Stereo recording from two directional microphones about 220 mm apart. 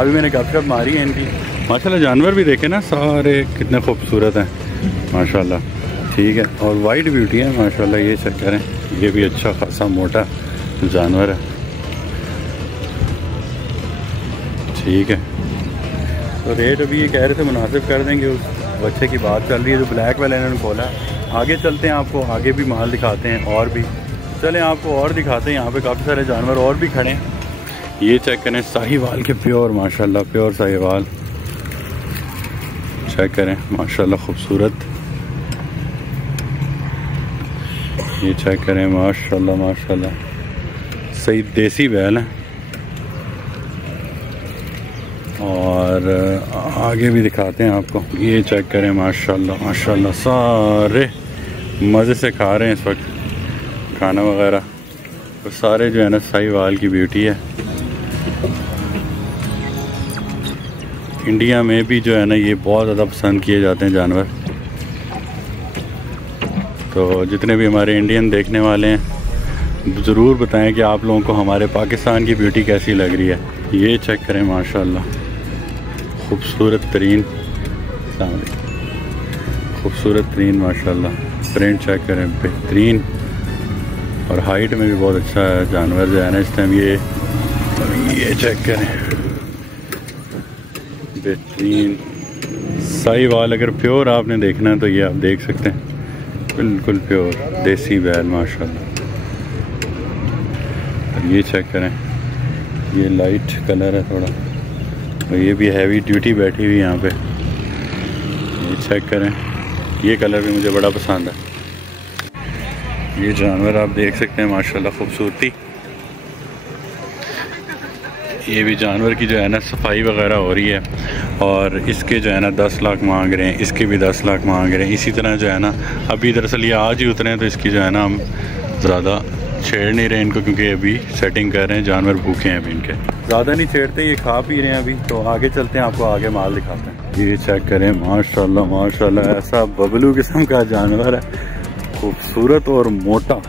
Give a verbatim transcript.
अभी मैंने गपशप मारी है इनकी। माशाल्लाह जानवर भी देखे ना, सारे कितने खूबसूरत हैं माशाल्लाह। ठीक है, और वाइट ब्यूटी है माशाल्लाह। ये चेक करें, ये भी अच्छा खासा मोटा जानवर है। ठीक है, तो रेट अभी ये कह रहे थे मुनासिब कर देंगे। उस बच्चे की बात चल रही है जो ब्लैक वाला इन्होंने खोला। आगे चलते हैं, आपको आगे भी माल दिखाते हैं और भी। चलें आपको और दिखाते हैं, यहाँ पे काफ़ी सारे जानवर और भी खड़े हैं। ये चेक करें, साहिवाल के प्योर माशाल्लाह, प्योर साहिवाल चेक करें माशाल्लाह, खूबसूरत। ये चेक करें माशाल्लाह माशाल्लाह, सही देसी बैल है। और आगे भी दिखाते हैं आपको। ये चेक करें माशाल्लाह माशाल्लाह, सारे मज़े से खा रहे हैं इस वक्त खाना वगैरह। तो सारे जो है ना साहिवाल की ब्यूटी है। इंडिया में भी जो है ना ये बहुत ज़्यादा पसंद किए जाते हैं जानवर। तो जितने भी हमारे इंडियन देखने वाले हैं ज़रूर बताएं कि आप लोगों को हमारे पाकिस्तान की ब्यूटी कैसी लग रही है। ये चेक करें माशाल्लाह, खूबसूरत तरीन, खूबसूरत तरीन माशाल्लाह। प्रिंट चेक करें, बेहतरीन। और हाइट में भी बहुत अच्छा है जानवर जो है ना इस टाइम। ये ये चेक करें, बेहतरीन साहिवाल। अगर प्योर आपने देखना है तो ये आप देख सकते हैं, बिल्कुल प्योर देसी बैल माशाल्लाह। ये चेक करें, ये लाइट कलर है थोड़ा, और ये भी हैवी ड्यूटी बैठी हुई यहाँ पे। ये चेक करें, ये कलर भी मुझे बड़ा पसंद है। ये जानवर आप देख सकते हैं माशाल्लाह, खूबसूरती। ये भी जानवर की जो है ना सफाई वगैरह हो रही है। और इसके जो है ना दस लाख मांग रहे हैं, इसके भी दस लाख मांग रहे हैं। इसी तरह जो है ना अभी दरअसल ये आज ही उतरे हैं, तो इसकी जो है ना हम ज़्यादा छेड़ नहीं रहे इनको, क्योंकि अभी सेटिंग कर रहे हैं। जानवर भूखे हैं अभी इनके, ज़्यादा नहीं छेड़ते, ये खा पी रहे हैं अभी। तो आगे चलते हैं, आपको आगे माल दिखाते हैं। ये चेक करें माशाल्लाह माशाल्लाह, ऐसा बबलू किस्म का जानवर है, खूबसूरत और मोटा।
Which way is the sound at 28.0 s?
5° left (ahead or behind).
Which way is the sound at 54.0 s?
Centre (ahead or behind).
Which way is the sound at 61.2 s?
Centre (ahead or behind).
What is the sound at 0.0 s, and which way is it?
Speech, 15° left (ahead or behind).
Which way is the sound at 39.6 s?
20° left (ahead or behind).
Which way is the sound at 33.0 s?
Centre (ahead or behind).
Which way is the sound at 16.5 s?
20° left (ahead or behind).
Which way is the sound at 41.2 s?
10° right (ahead or behind).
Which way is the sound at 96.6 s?
5° left (ahead or behind).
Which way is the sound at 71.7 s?
Centre (ahead or behind).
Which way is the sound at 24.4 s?
10° left (ahead or behind).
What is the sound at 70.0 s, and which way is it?
Speech, 5° right (ahead or behind).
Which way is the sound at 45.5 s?
Centre (ahead or behind).